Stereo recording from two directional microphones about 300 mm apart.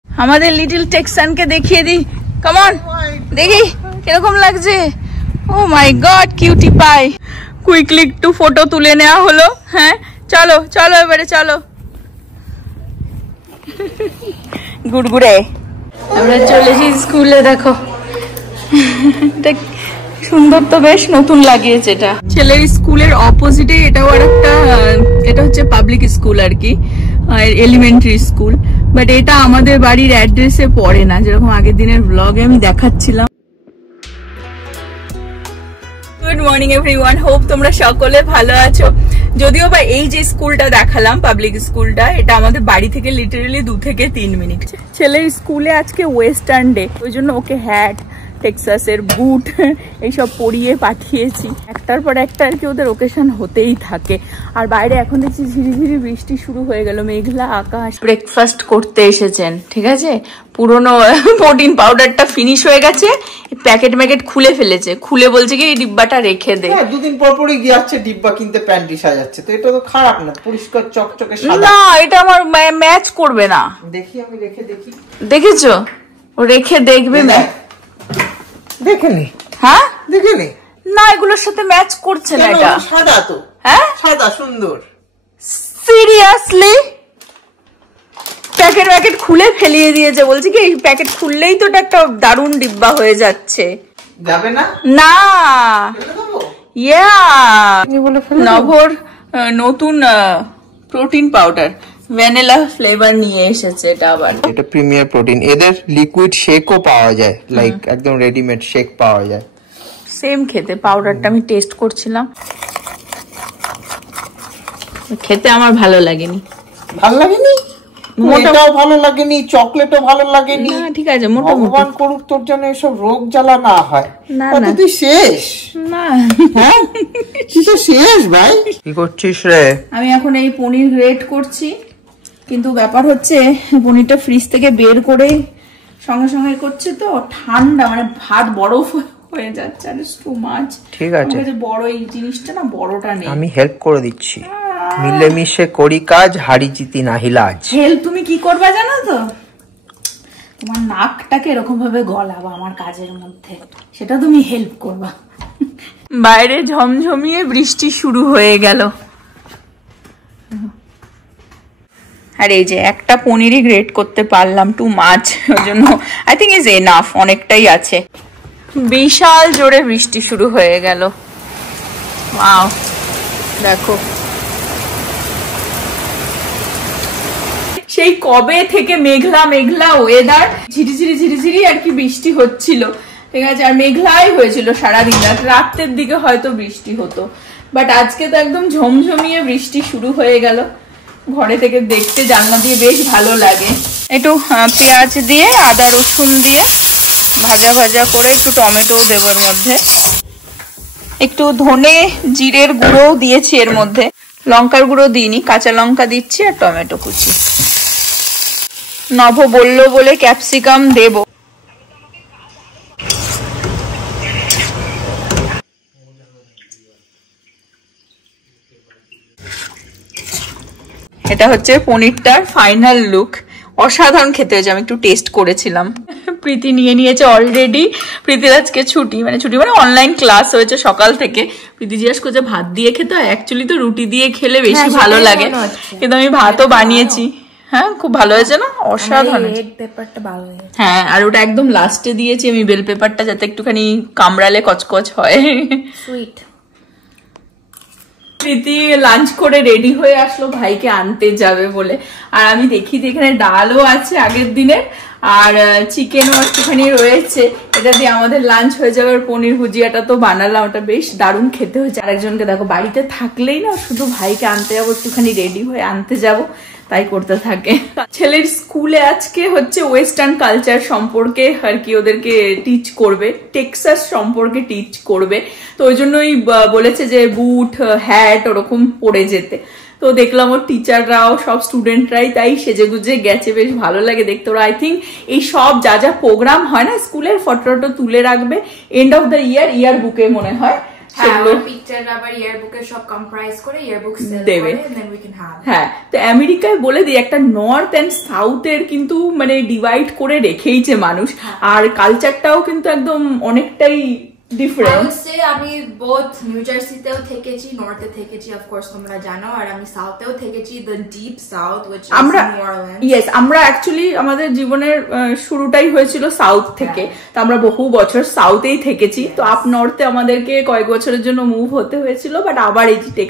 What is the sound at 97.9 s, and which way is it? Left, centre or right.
Speech, right.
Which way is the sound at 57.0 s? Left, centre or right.
Centre.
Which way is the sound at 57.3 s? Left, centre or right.
Centre.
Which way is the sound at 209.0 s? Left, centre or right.
Centre.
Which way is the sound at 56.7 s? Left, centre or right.
Centre.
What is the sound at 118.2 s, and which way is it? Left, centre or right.
Speech, centre.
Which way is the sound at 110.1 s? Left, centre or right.
Centre.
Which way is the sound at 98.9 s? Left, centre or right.
Centre.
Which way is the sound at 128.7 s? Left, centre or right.
Centre.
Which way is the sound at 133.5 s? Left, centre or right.
Left.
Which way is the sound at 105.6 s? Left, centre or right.
Right.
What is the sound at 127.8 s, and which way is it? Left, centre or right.
Speech, centre.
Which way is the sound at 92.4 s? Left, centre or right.
Centre.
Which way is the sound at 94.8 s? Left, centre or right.
Centre.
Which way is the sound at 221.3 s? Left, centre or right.
Centre.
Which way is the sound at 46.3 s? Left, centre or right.
Centre.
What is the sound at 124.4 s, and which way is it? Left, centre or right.
Speech, centre.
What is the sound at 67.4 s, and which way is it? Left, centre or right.
Speech, right.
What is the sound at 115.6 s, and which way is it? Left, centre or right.
Speech, centre.